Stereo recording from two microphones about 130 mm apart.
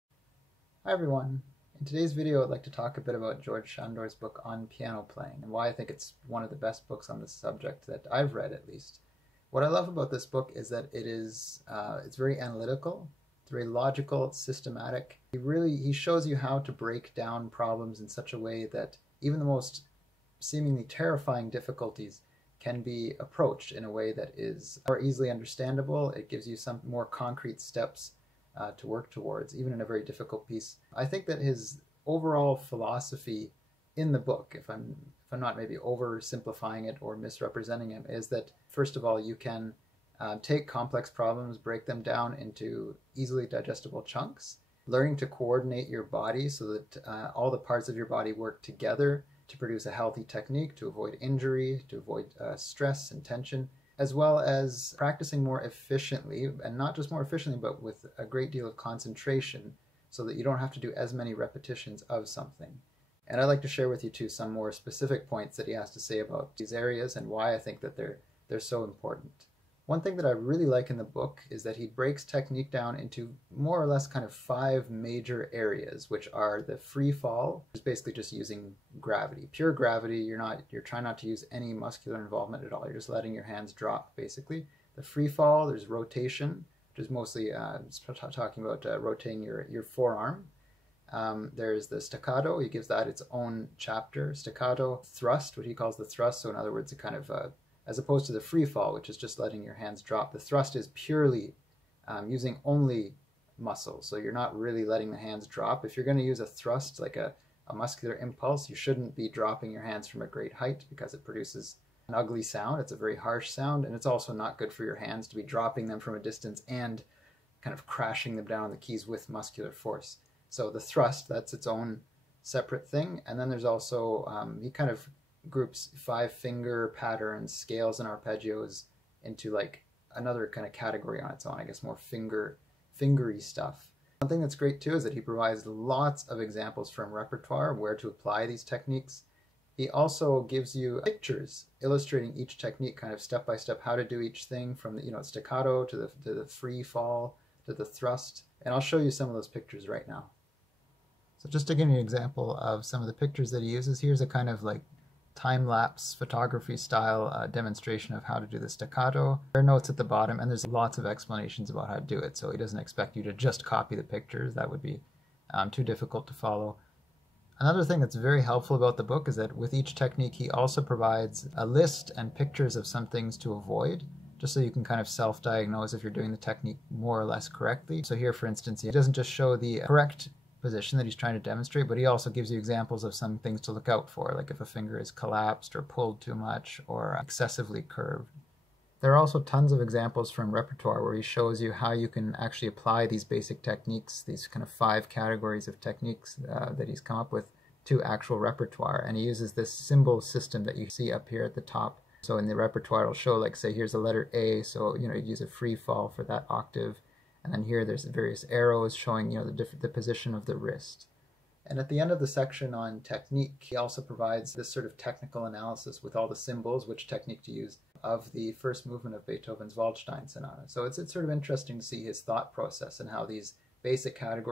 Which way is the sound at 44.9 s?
5° right (ahead or behind).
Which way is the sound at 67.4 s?
5° right (ahead or behind).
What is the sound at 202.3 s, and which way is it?
Speech, 10° left (ahead or behind).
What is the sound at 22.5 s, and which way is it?
Speech, 5° right (ahead or behind).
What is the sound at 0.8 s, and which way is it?
Speech, 5° right (ahead or behind).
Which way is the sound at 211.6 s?
10° right (ahead or behind).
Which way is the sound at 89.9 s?
5° right (ahead or behind).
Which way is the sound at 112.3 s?
5° right (ahead or behind).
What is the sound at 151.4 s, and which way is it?
Speech, centre (ahead or behind).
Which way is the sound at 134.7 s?
5° right (ahead or behind).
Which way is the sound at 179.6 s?
Centre (ahead or behind).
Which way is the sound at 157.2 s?
Centre (ahead or behind).